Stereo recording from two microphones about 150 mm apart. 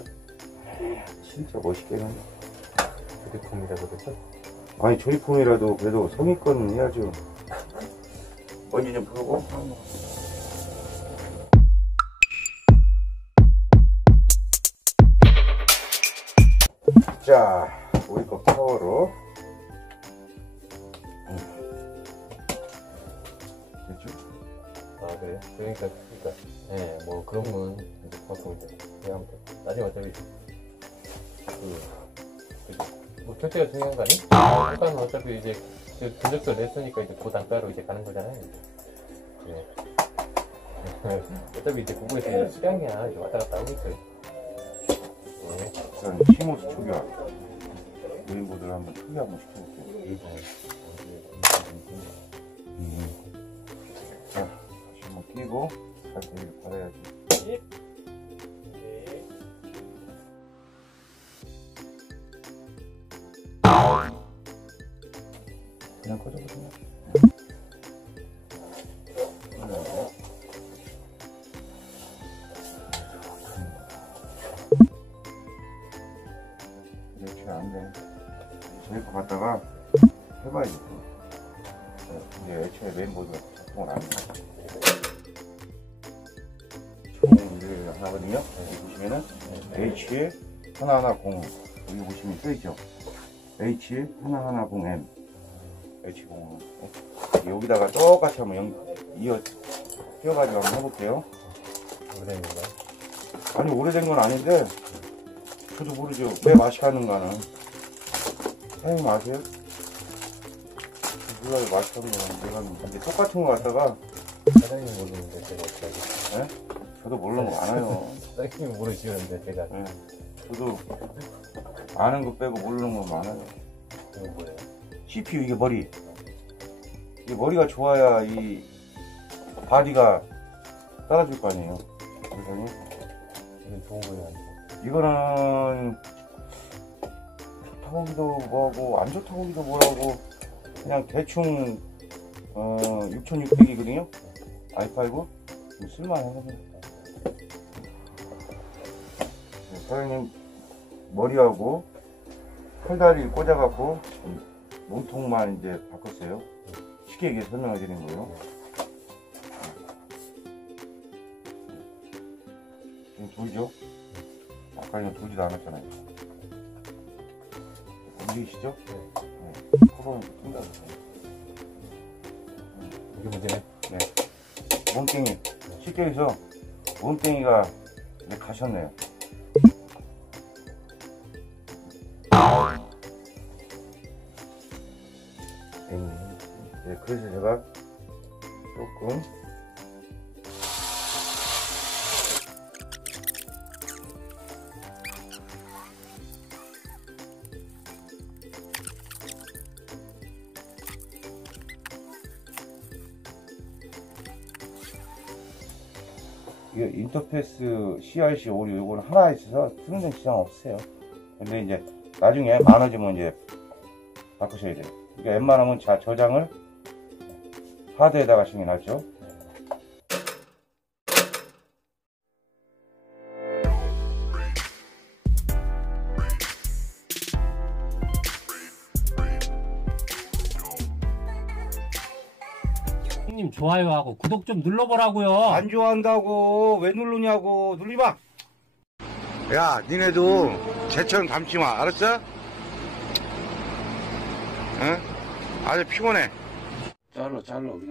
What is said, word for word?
진짜 멋있게 가네. 조리폼이라 그러죠? 아니 조리폼이라도 그래도 성의껏은 해야죠. 언니 좀 부르고. 자, 오일컵 파워로 됐죠? 아 그래요? 그러니까 그러니까 예, 뭐 그런 건 이제 보통 이제 그냥 나중에 어차피 그 그죠? 뭐 결제가 중요한 거 아니? 일단은 어차피 이제 그 근적도 냈으니까 이제 그 단가로 이제 가는 거잖아요. 예. 어차피 이제 구글에서 이제 수량이야 이제 왔다 갔다 하고 있어요. 네. 자, 시모스 초기화 메인보드를 한번 초기 한번 시켜볼게요. 음. 자, 다시 한번 끼고 배터리를 받아야지. 네. 그냥 꺼져보세요. 이렇게 안 돼. 저기서 갔다가 해봐야지. 근데 애초에 메인보드가 작동을 안 해. 총 일을 하거든요. 여기 보시면은 에이치 하나하나 공. 여기 보시면 써있죠. 에이치 하나하나 공 엠. 에이치 공. 여기다가 똑같이 한번 연, 이어, 끼워가지고 한번 해볼게요. 오래된 건가요? 아니, 오래된 건 아닌데, 저도 모르죠. 왜 맛이 가는가는. 사장님 아세요? 몰라요, 맛이 가는 거는. 내가 이제 똑같은 거 갖다가. 사장님 모르는데 제가 어떻게 하겠어요? 네? 저도 모르는 거 많아요. 사장님이 모르시는데 제가. 네. 저도 아는 거 빼고 모르는 거 많아요. 이거 뭐예요? 씨피유, 이게 머리. 이게 머리가 좋아야 이 바디가 따라줄 거 아니에요. 사장님? 이건 좋은 거예요, 아니고? 이거는 좋다고 하기도 뭐하고 안 좋다고 하기도 뭐하고 그냥 대충 어, 육천육백이거든요 아이 파이브 쓸만하거든요. 사장님 머리하고 팔다리 꽂아갖고 몸통만 이제 바꿨어요. 쉽게 이게 설명을 드리는 거예요. 지금 돌죠? 아까는 돌지도 않았잖아요. 움직이시죠? 네. 네. 코로는 뜬다고. 이게 문제네? 네. 몸땡이. 쉽게 해서 몸땡이가 이제 가셨네요. 네, 그래서 제가 조금 이게 인터페이스 씨알씨 오류 요거는 하나 있어서 쓰는 데는 지장 없으세요. 근데 이제 나중에 많아지면 이제 바꾸셔야 돼요. 그러니까 웬만하면 자 저장을 하드에다가 하시는 게 낫죠. 형님 좋아요하고 구독 좀 눌러보라고요. 안 좋아한다고 왜 누르냐고. 누르지마. 야 니네도 쟤처럼 닮지마 알았어? 응? 아주 피곤해. 잘라 잘라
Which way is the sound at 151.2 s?
20° left (ahead or behind).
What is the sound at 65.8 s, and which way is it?
Music, centre (ahead or behind).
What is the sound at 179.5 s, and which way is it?
Music, centre (ahead or behind).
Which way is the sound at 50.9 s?
Centre (ahead or behind).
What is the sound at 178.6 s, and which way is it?
Speech, 30° left (ahead or behind).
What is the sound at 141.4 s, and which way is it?
Speech, centre (ahead or behind).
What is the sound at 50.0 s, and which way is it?
Speech, centre (ahead or behind).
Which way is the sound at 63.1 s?
Centre (ahead or behind).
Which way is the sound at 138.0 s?
Centre (ahead or behind).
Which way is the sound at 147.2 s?
Centre (ahead or behind).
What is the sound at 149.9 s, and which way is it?
Speech, 35° left (ahead or behind).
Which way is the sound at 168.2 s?
Centre (ahead or behind).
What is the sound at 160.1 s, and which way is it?
Music, centre (ahead or behind).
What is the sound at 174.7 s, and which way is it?
Mechanisms, centre (ahead or behind).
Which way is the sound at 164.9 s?
40° left (ahead or behind).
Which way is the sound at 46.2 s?
Centre (ahead or behind).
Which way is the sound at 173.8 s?
Centre (ahead or behind).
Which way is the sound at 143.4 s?
Centre (ahead or behind).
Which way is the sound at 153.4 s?
Centre (ahead or behind).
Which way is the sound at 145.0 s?
Centre (ahead or behind).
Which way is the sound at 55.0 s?
Centre (ahead or behind).